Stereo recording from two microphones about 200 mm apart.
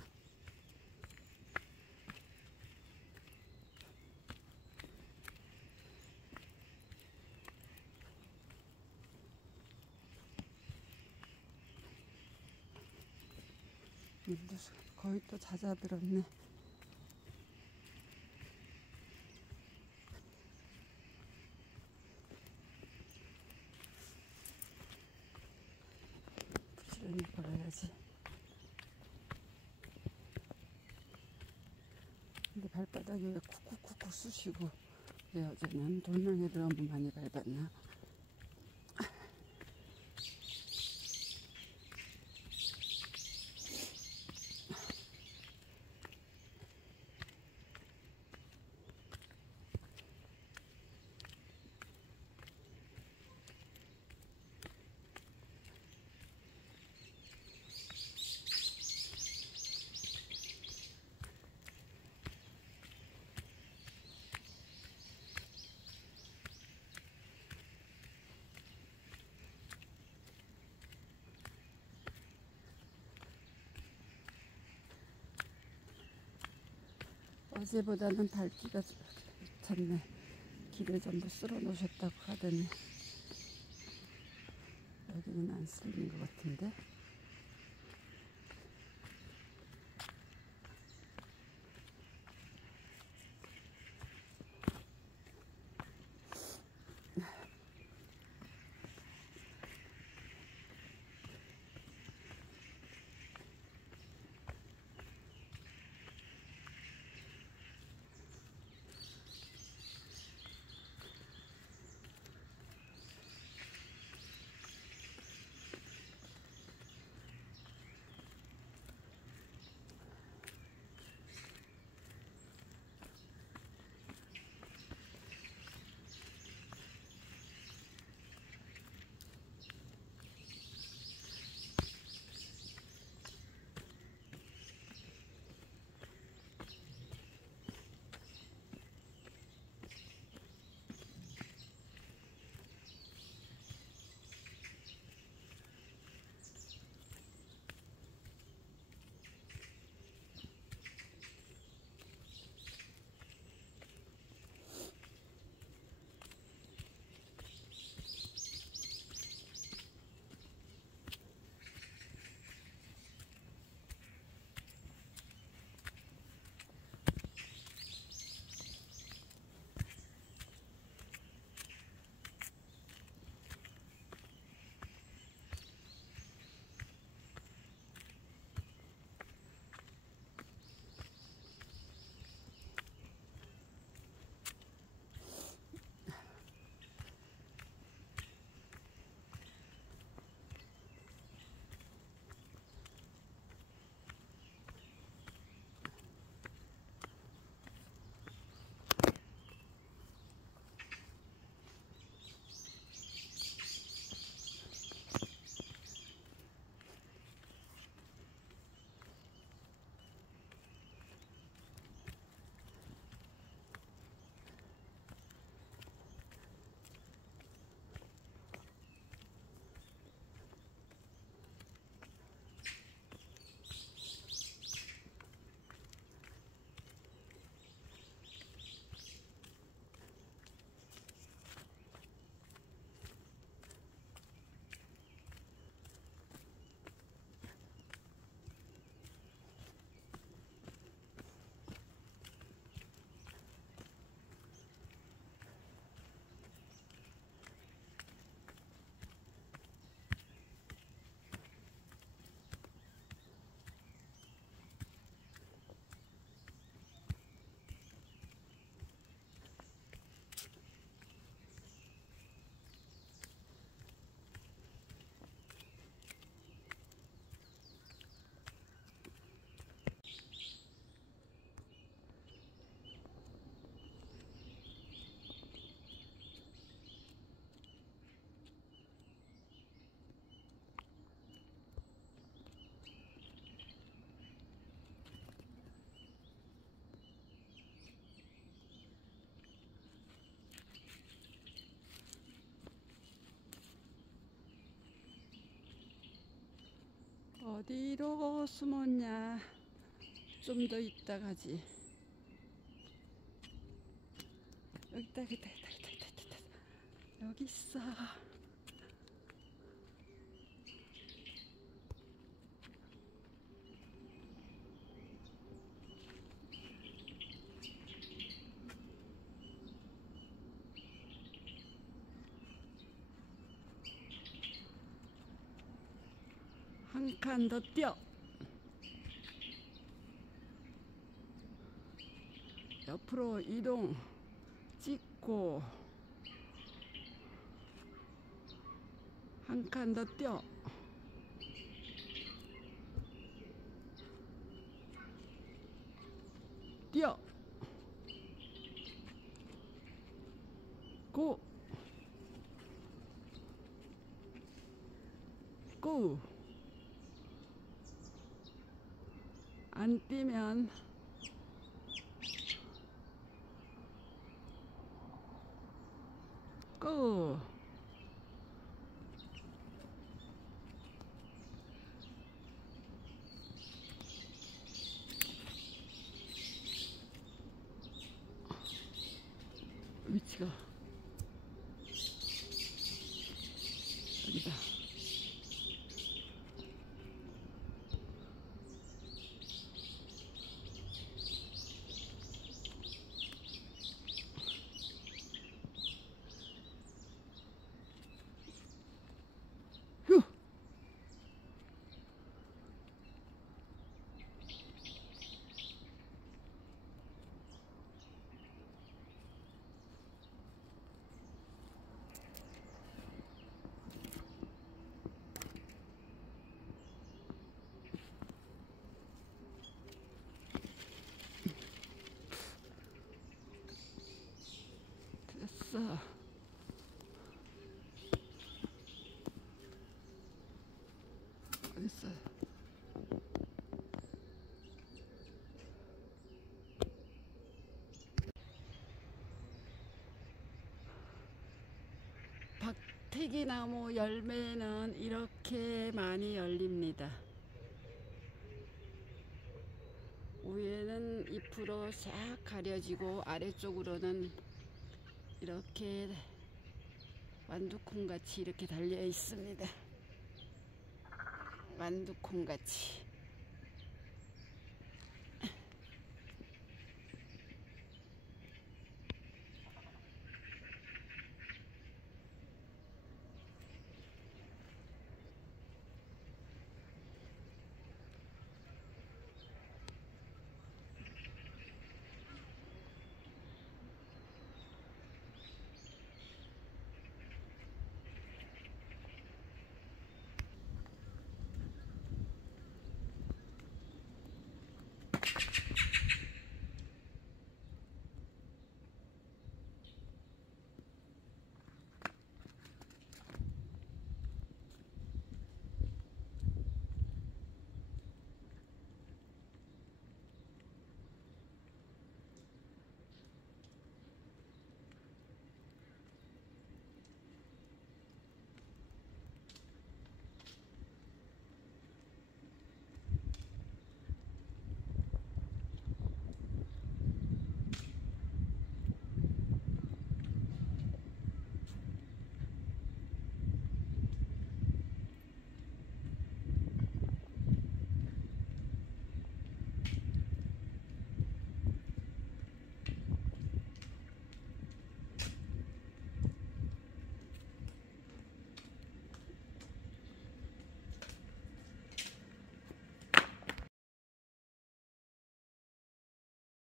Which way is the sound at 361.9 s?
35° left (ahead or behind).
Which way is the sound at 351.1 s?
Centre (ahead or behind).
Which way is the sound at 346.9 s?
Centre (ahead or behind).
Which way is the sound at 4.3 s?
5° right (ahead or behind).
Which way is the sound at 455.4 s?
5° right (ahead or behind).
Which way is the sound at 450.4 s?
10° right (ahead or behind).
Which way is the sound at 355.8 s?
Centre (ahead or behind).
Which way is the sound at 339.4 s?
Centre (ahead or behind).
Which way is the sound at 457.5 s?
5° right (ahead or behind).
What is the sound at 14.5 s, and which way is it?
Speech, centre (ahead or behind).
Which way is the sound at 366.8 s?
5° right (ahead or behind).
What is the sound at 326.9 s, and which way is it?
Speech, centre (ahead or behind).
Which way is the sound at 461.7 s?
Centre (ahead or behind).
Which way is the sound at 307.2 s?
5° right (ahead or behind).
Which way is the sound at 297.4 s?
Centre (ahead or behind).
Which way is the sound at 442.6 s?
5° right (ahead or behind).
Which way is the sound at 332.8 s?
Centre (ahead or behind).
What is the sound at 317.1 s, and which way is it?
Bird, 30° left (ahead or behind).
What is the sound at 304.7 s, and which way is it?
Bird, 5° right (ahead or behind).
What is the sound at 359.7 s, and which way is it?
Speech, 5° right (ahead or behind).